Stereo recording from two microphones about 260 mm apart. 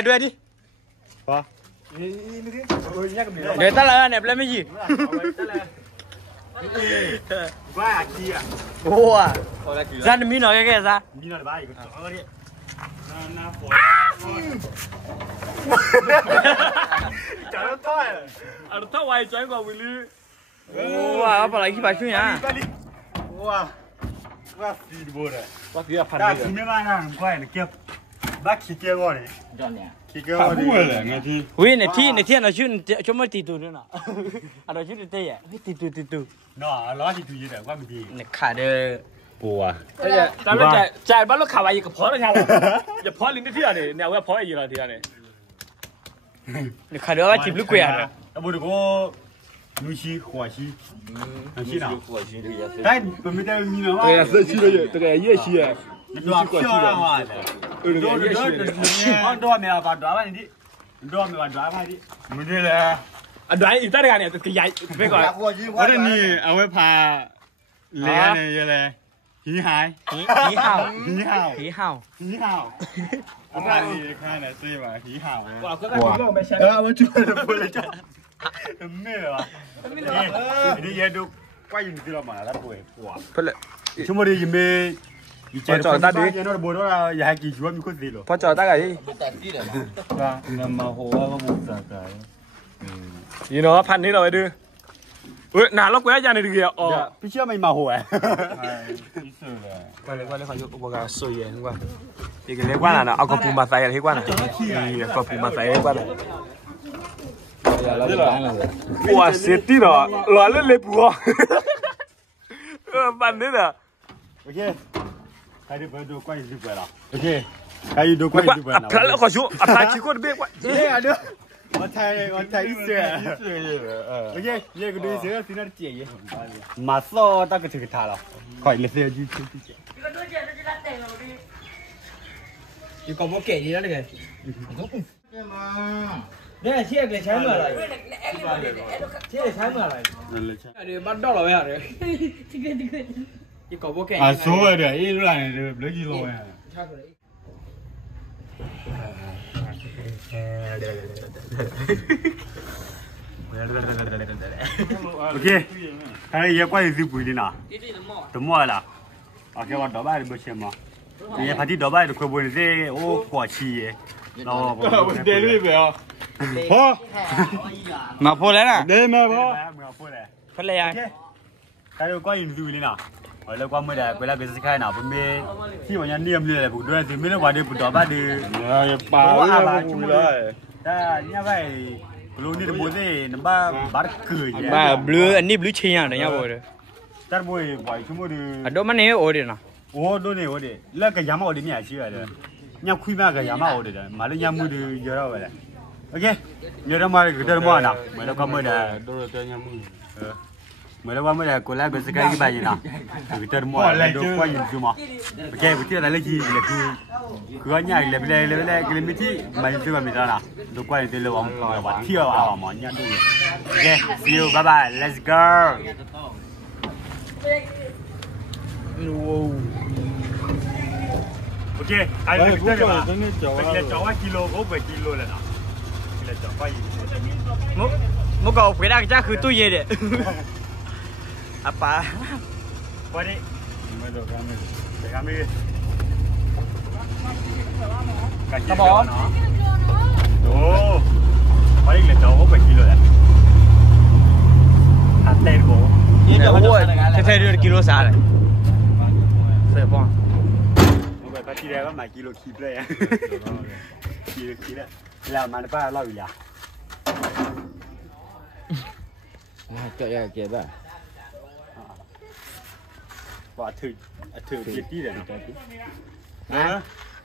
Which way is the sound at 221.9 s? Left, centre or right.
Centre.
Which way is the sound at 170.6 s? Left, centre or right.
Centre.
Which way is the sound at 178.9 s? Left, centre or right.
Right.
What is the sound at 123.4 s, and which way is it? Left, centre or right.
Speech, centre.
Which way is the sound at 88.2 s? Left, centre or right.
Centre.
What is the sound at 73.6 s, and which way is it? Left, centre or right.
Speech, right.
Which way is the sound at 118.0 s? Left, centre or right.
Centre.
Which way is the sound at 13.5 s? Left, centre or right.
Centre.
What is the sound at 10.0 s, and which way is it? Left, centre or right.
Speech, centre.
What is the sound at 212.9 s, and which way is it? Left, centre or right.
Speech, left.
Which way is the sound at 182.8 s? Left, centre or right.
Centre.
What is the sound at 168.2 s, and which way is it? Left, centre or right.
A man's voice, centre.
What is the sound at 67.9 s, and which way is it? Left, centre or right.
Speech, right.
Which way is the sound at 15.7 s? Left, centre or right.
Centre.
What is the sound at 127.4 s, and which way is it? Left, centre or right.
Speech, right.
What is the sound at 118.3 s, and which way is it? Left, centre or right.
Speech, centre.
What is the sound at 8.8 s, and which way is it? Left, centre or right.
A man's voice, centre.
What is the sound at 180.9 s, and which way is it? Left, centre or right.
A man's voice, centre.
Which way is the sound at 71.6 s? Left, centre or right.
Centre.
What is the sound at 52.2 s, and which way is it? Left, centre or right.
A man's voice, centre.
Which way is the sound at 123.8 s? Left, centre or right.
Right.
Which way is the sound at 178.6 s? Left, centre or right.
Right.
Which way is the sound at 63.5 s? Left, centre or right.
Right.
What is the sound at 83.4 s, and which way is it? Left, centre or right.
A man's voice, centre.